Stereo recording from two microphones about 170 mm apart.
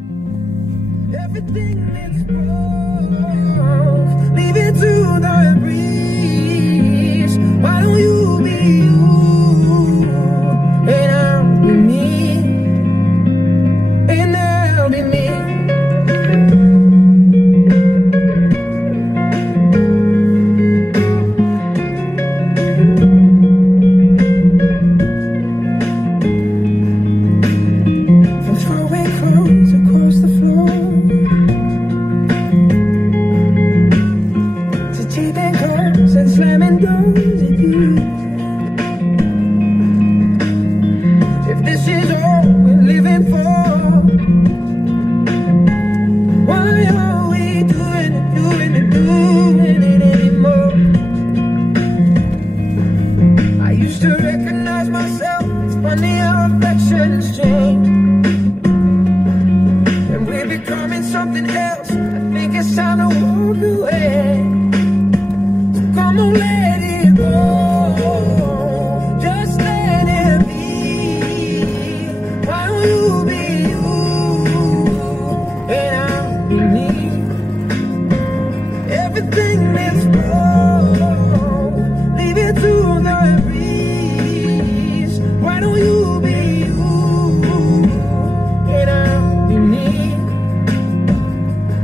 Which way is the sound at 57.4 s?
15° left (ahead or behind).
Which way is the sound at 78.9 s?
15° left (ahead or behind).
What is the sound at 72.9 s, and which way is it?
Music, 15° left (ahead or behind).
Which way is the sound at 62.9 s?
15° left (ahead or behind).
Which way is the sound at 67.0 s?
15° left (ahead or behind).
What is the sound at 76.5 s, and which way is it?
Music, 15° left (ahead or behind).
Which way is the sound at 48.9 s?
15° left (ahead or behind).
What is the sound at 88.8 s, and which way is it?
Music, 15° left (ahead or behind).